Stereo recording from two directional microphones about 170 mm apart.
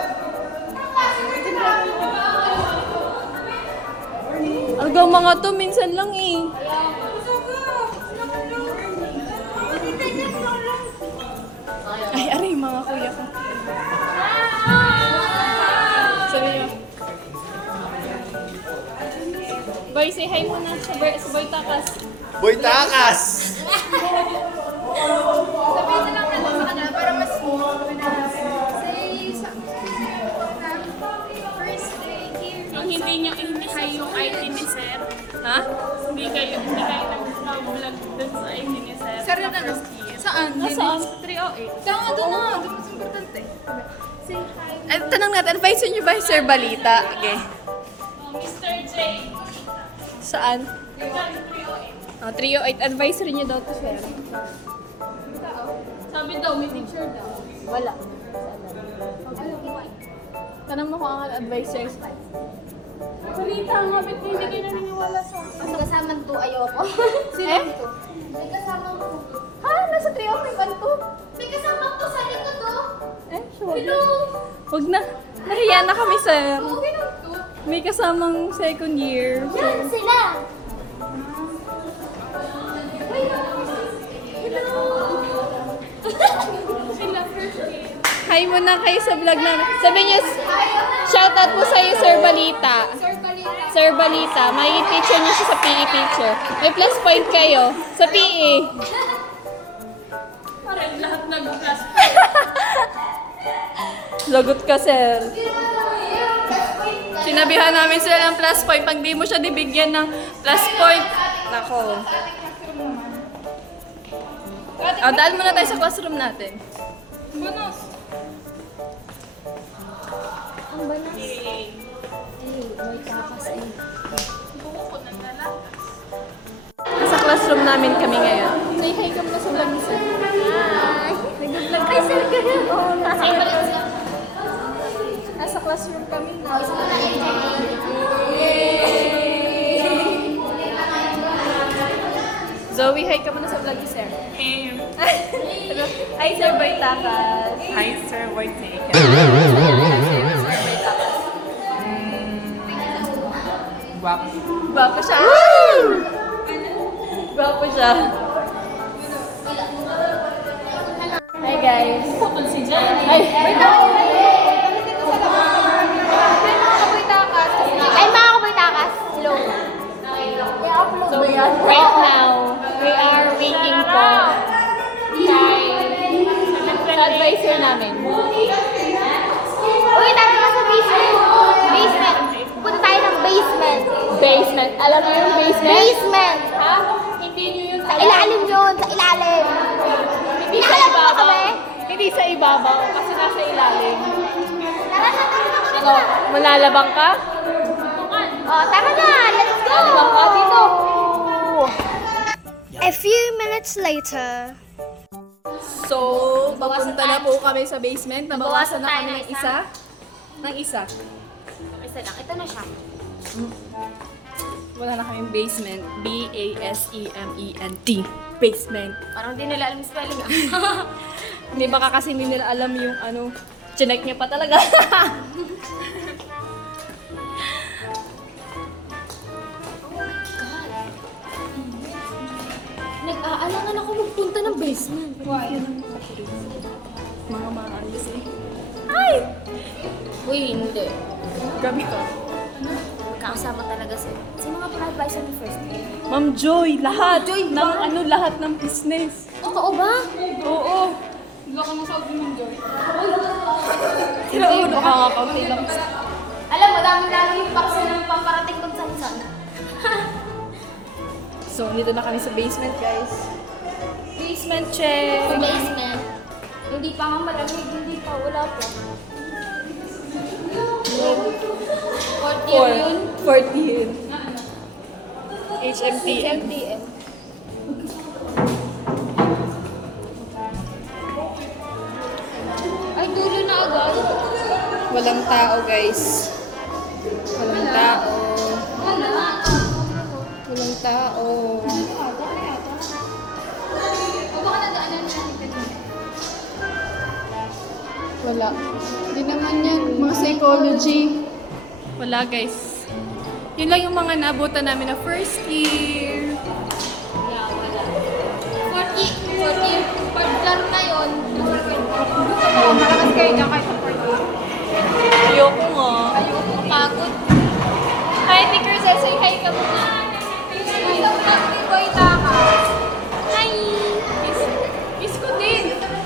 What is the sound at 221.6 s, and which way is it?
A woman's voice, 15° right (ahead or behind).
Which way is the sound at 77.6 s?
10° right (ahead or behind).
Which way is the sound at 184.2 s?
25° left (ahead or behind).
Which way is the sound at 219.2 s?
10° left (ahead or behind).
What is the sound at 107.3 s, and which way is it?
A woman's voice, centre (ahead or behind).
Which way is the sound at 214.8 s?
15° right (ahead or behind).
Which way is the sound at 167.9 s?
5° left (ahead or behind).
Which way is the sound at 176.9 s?
25° left (ahead or behind).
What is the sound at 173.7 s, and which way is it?
Child singing, 15° right (ahead or behind).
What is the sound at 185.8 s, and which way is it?
A child's voice, 5° left (ahead or behind).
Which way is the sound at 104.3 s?
Centre (ahead or behind).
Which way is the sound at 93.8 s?
35° left (ahead or behind).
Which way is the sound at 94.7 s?
Centre (ahead or behind).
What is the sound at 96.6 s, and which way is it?
A woman's voice, 25° left (ahead or behind).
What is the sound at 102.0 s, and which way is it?
Laughter, 10° left (ahead or behind).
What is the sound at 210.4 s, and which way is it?
A woman's voice, 20° right (ahead or behind).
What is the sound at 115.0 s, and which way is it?
A woman's voice, 5° right (ahead or behind).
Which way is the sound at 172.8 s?
35° left (ahead or behind).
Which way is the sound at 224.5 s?
20° right (ahead or behind).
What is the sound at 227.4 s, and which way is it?
Music, 5° right (ahead or behind).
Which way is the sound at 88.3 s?
55° left (ahead or behind).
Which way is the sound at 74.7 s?
Centre (ahead or behind).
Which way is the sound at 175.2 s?
30° left (ahead or behind).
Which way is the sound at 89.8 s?
35° left (ahead or behind).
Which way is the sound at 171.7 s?
35° left (ahead or behind).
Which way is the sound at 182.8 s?
10° left (ahead or behind).